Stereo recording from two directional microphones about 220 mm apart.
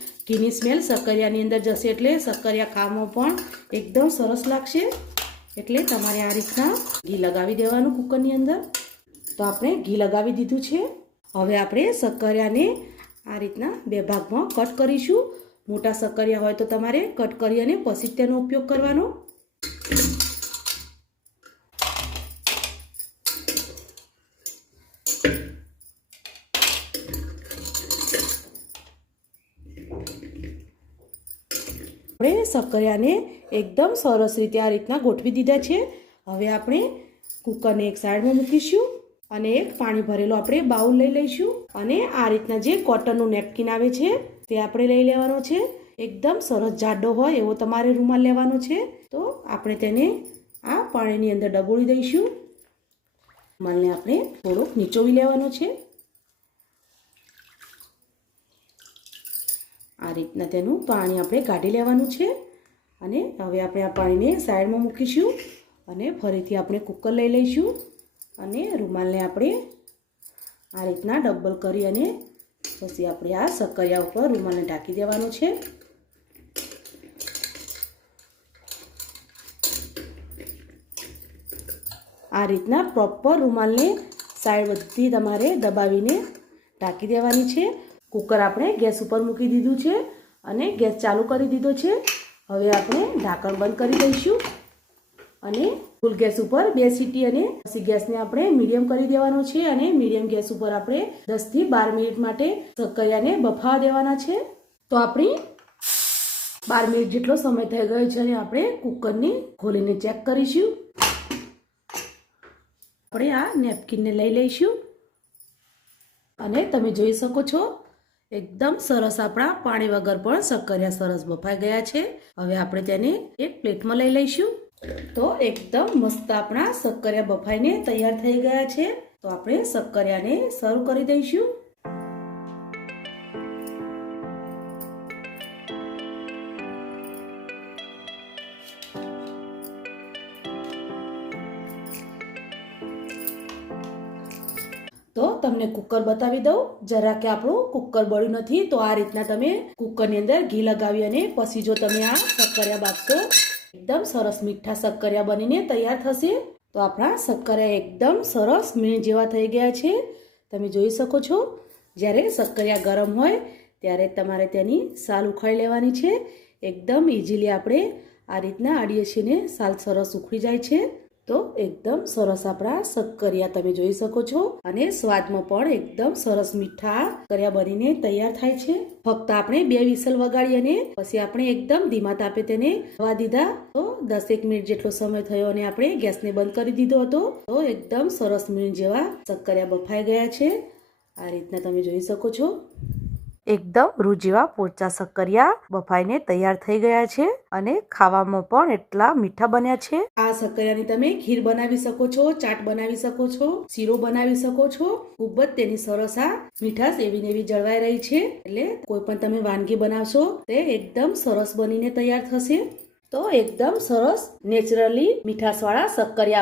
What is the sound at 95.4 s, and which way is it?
A woman's voice, 15° left (ahead or behind).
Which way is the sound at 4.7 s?
55° left (ahead or behind).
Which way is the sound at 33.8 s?
15° left (ahead or behind).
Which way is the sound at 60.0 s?
50° left (ahead or behind).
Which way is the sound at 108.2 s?
10° left (ahead or behind).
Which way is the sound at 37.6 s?
35° left (ahead or behind).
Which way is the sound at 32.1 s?
25° left (ahead or behind).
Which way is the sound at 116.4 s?
20° left (ahead or behind).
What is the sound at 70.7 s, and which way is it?
Speech, 50° left (ahead or behind).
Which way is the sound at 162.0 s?
45° left (ahead or behind).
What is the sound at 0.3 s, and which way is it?
Speech, 50° left (ahead or behind).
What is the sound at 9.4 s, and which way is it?
Speech, 20° left (ahead or behind).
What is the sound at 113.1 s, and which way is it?
Speech, 50° left (ahead or behind).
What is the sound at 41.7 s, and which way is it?
A woman's voice, 35° left (ahead or behind).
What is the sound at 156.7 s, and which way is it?
A woman's voice, 45° left (ahead or behind).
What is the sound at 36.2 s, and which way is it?
Speech, 50° left (ahead or behind).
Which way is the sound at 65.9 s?
45° left (ahead or behind).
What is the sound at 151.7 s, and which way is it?
A woman's voice, 30° left (ahead or behind).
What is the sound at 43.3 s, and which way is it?
Speech, 30° left (ahead or behind).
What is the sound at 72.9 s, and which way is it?
Speech, 50° left (ahead or behind).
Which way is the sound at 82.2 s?
35° left (ahead or behind).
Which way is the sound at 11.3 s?
40° left (ahead or behind).